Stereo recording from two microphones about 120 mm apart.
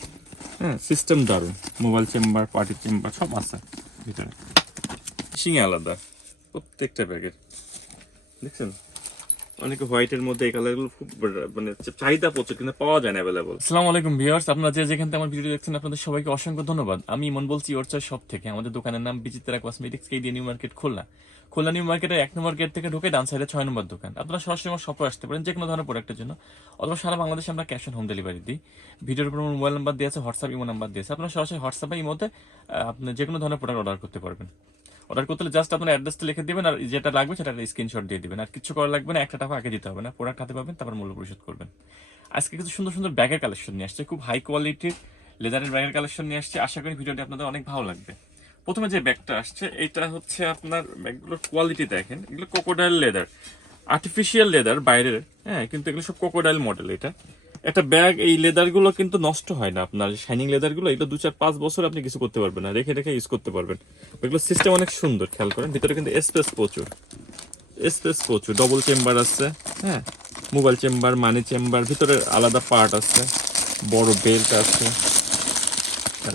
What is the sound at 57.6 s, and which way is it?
Speech, 25° right (ahead or behind).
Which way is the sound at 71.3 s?
50° right (ahead or behind).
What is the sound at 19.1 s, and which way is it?
Speech, 70° left (ahead or behind).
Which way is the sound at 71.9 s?
65° right (ahead or behind).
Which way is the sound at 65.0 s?
30° right (ahead or behind).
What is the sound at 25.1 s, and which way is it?
Speech, 60° left (ahead or behind).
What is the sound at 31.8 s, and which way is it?
A man's voice, 60° left (ahead or behind).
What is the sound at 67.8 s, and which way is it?
Speech, 30° right (ahead or behind).